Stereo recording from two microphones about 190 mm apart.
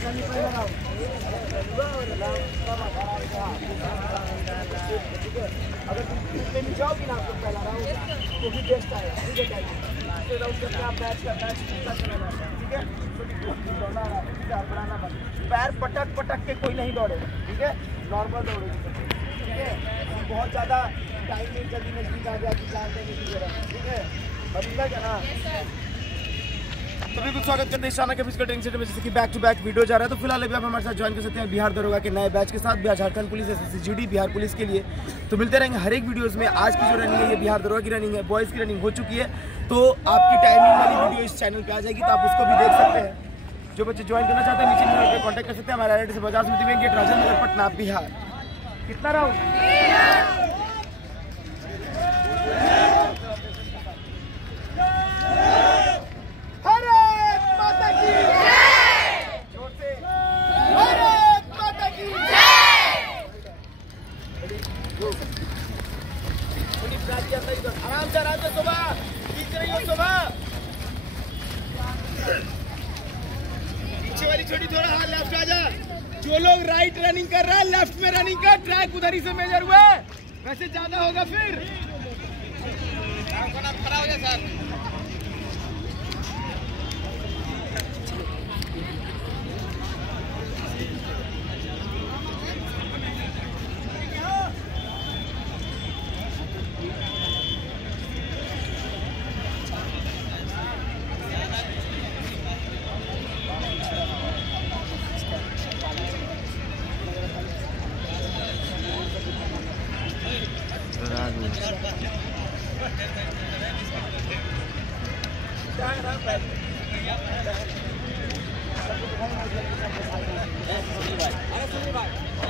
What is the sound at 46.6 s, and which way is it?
A man's voice, 50° left (ahead or behind).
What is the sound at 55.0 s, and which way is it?
Battle cry, 65° left (ahead or behind).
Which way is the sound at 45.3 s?
5° right (ahead or behind).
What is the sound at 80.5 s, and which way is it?
A man's voice, 60° right (ahead or behind).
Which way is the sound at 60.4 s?
60° left (ahead or behind).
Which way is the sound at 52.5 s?
60° left (ahead or behind).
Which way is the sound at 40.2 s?
15° left (ahead or behind).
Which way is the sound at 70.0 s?
5° right (ahead or behind).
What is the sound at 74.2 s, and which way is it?
Vehicle, 55° right (ahead or behind).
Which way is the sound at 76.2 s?
50° right (ahead or behind).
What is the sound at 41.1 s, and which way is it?
Speech, 35° right (ahead or behind).